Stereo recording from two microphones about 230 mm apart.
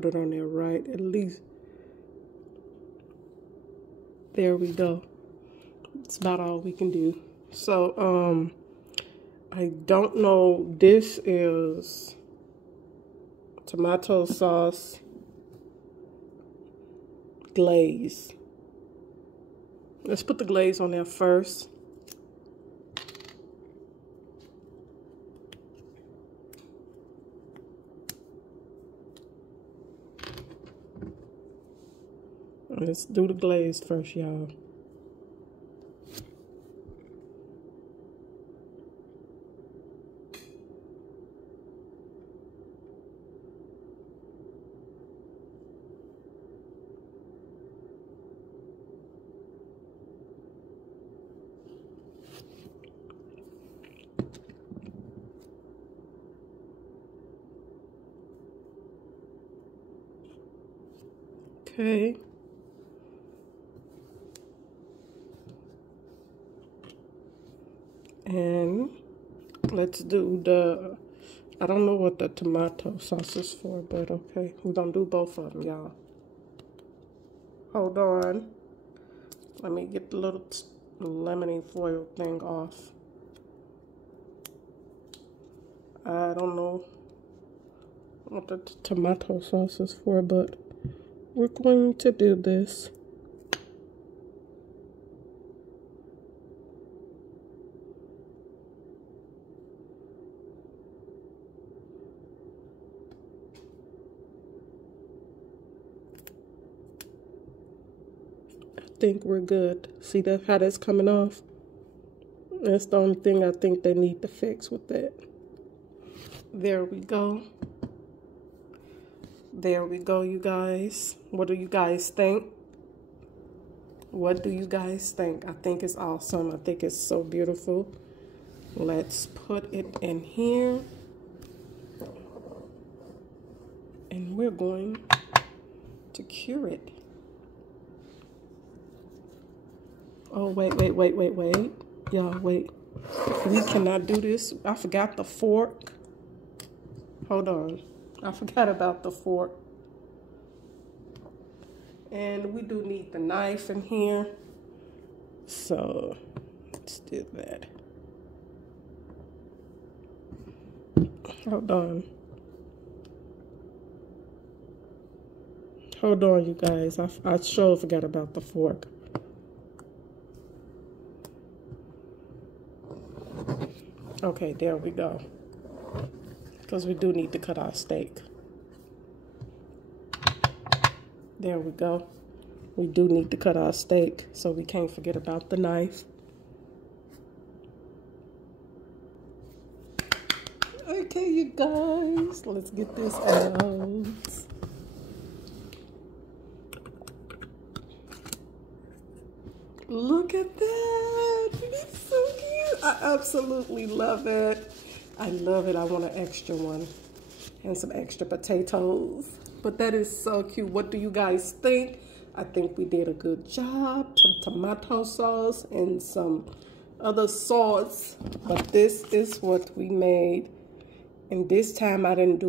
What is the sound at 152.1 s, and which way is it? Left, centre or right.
Speech, right.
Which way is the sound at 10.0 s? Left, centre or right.
Centre.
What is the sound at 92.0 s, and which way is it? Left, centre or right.
Speech, centre.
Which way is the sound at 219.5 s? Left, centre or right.
Right.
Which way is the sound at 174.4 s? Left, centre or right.
Centre.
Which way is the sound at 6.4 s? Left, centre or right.
Centre.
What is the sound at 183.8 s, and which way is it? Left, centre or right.
Speech, centre.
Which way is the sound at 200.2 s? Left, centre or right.
Centre.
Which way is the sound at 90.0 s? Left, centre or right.
Centre.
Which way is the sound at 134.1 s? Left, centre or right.
Left.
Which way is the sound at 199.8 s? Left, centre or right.
Centre.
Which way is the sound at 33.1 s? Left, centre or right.
Centre.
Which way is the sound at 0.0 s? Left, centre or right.
Centre.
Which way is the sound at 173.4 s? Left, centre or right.
Centre.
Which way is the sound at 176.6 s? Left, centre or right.
Centre.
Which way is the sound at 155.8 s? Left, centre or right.
Centre.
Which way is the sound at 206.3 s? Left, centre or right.
Centre.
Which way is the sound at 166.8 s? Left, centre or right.
Centre.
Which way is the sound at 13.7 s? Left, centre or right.
Centre.